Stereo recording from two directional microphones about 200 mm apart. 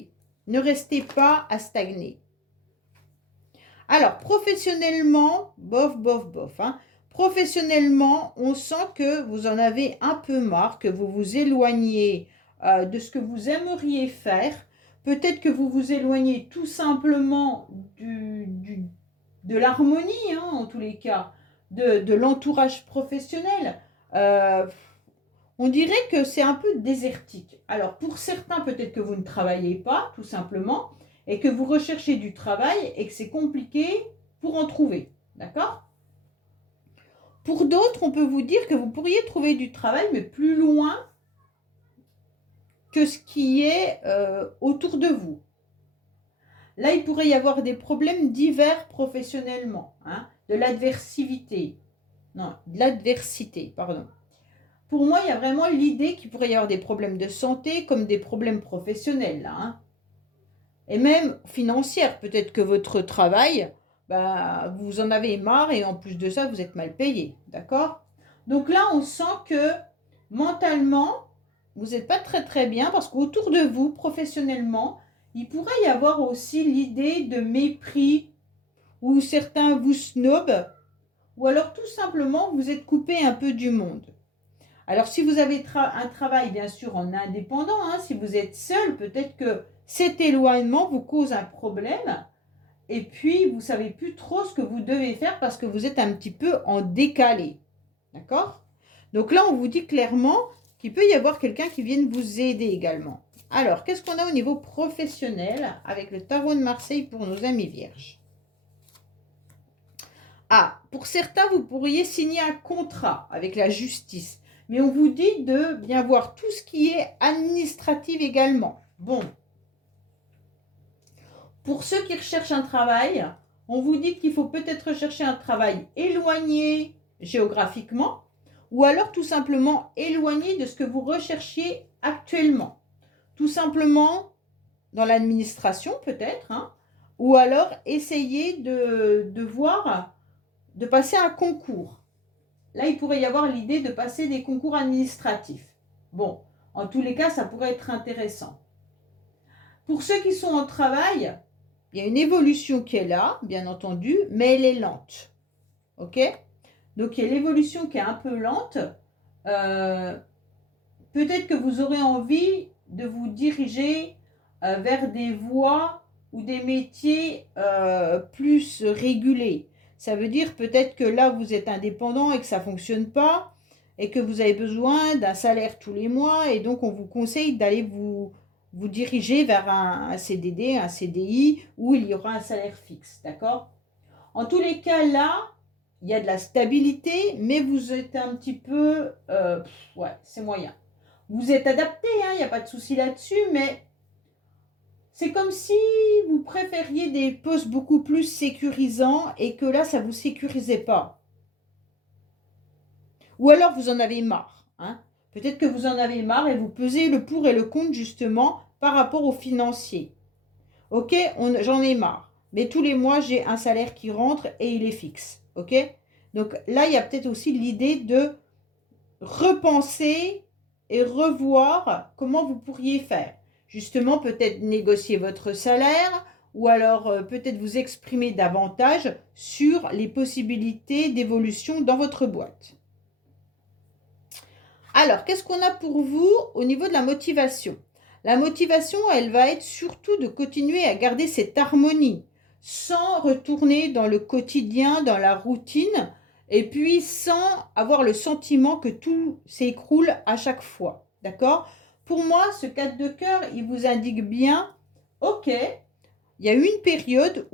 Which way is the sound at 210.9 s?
40° left (ahead or behind).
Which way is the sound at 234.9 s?
40° left (ahead or behind).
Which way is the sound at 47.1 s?
40° left (ahead or behind).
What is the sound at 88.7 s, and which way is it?
Speech, 45° left (ahead or behind).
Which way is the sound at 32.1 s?
50° left (ahead or behind).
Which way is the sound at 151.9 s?
40° left (ahead or behind).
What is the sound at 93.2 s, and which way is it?
Speech, 40° left (ahead or behind).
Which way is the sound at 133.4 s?
45° left (ahead or behind).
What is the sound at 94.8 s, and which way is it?
A woman's voice, 40° left (ahead or behind).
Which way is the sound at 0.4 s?
45° left (ahead or behind).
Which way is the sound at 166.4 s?
45° left (ahead or behind).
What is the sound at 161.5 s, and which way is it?
A woman's voice, 45° left (ahead or behind).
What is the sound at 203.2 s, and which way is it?
Speech, 35° left (ahead or behind).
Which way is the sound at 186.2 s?
40° left (ahead or behind).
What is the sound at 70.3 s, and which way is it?
Speech, 45° left (ahead or behind).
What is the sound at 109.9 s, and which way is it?
A woman's voice, 40° left (ahead or behind).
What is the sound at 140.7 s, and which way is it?
A woman's voice, 40° left (ahead or behind).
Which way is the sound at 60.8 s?
45° left (ahead or behind).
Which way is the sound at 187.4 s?
40° left (ahead or behind).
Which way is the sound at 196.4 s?
40° left (ahead or behind).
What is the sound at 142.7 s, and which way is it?
A woman's voice, 45° left (ahead or behind).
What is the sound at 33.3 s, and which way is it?
Speech, 40° left (ahead or behind).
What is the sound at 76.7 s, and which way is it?
Speech, 40° left (ahead or behind).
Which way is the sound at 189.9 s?
45° left (ahead or behind).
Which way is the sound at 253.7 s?
40° left (ahead or behind).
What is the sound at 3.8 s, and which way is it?
Speech, 40° left (ahead or behind).